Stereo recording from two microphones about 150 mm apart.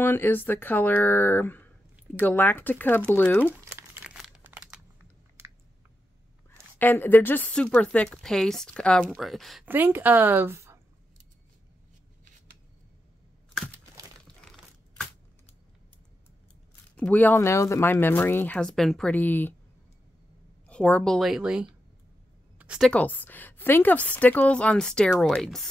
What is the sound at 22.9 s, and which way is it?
A woman's voice, 10° left (ahead or behind).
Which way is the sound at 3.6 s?
20° right (ahead or behind).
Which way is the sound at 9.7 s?
15° right (ahead or behind).